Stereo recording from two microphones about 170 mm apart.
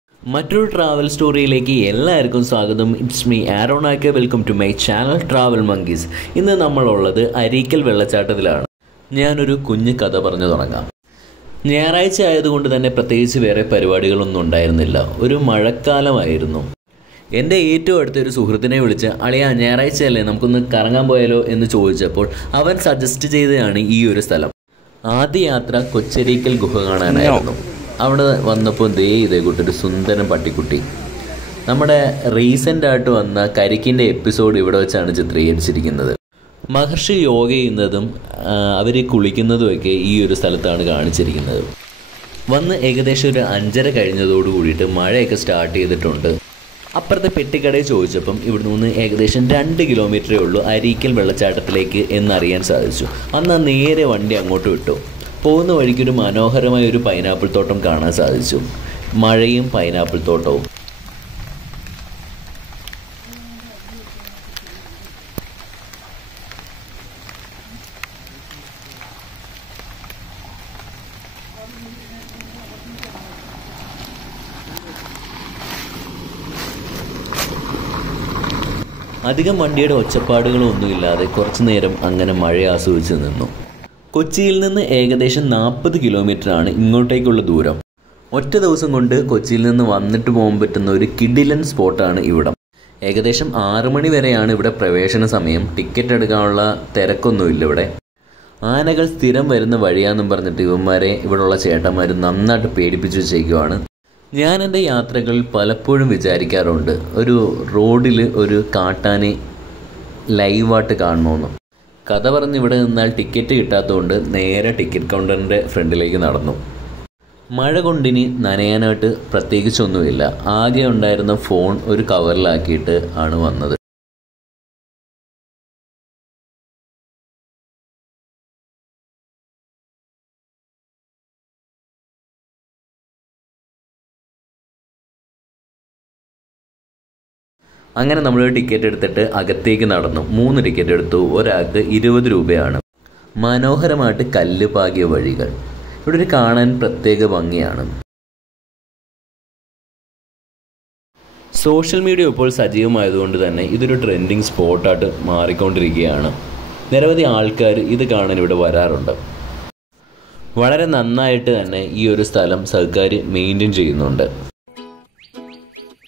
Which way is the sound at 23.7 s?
90° right.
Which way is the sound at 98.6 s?
35° right (ahead or behind).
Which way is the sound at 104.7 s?
35° right (ahead or behind).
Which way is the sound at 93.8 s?
20° right (ahead or behind).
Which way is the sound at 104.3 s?
55° right (ahead or behind).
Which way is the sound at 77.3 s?
45° right (ahead or behind).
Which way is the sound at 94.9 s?
20° right (ahead or behind).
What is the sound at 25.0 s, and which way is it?
Speech, 50° right (ahead or behind).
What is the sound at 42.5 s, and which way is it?
A man's voice, 55° right (ahead or behind).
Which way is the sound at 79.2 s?
45° right (ahead or behind).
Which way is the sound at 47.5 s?
50° right (ahead or behind).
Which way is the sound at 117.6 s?
40° right (ahead or behind).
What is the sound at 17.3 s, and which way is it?
Speech, 70° right (ahead or behind).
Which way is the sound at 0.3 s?
50° right (ahead or behind).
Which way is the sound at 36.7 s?
50° right (ahead or behind).